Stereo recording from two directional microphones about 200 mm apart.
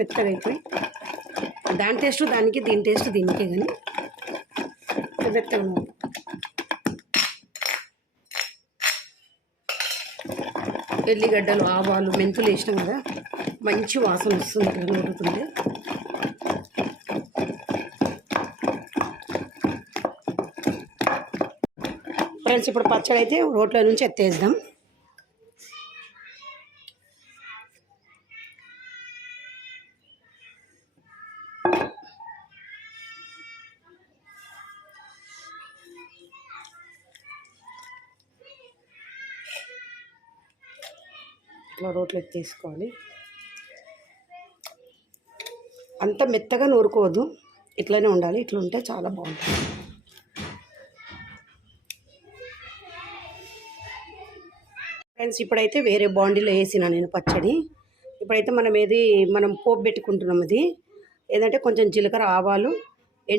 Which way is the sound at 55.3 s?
25° right (ahead or behind).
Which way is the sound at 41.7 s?
25° right (ahead or behind).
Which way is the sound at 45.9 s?
25° right (ahead or behind).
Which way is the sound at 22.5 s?
25° right (ahead or behind).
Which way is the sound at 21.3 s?
5° left (ahead or behind).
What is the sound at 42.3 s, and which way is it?
Speech, 20° right (ahead or behind).